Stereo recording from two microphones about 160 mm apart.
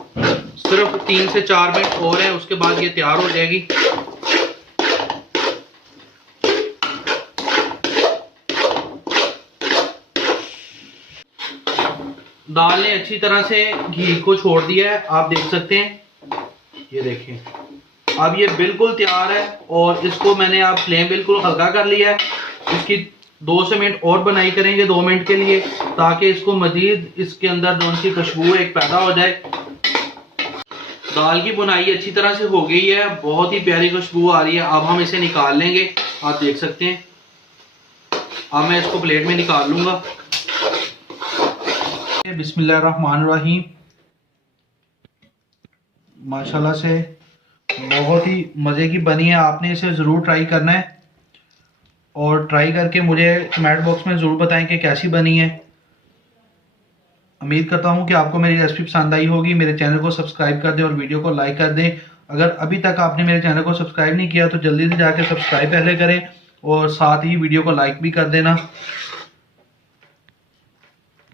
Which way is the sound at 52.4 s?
45° left (ahead or behind).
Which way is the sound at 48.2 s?
50° left (ahead or behind).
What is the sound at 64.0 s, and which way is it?
Speech, 45° left (ahead or behind).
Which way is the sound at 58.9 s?
45° left (ahead or behind).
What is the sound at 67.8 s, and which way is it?
Speech, 45° left (ahead or behind).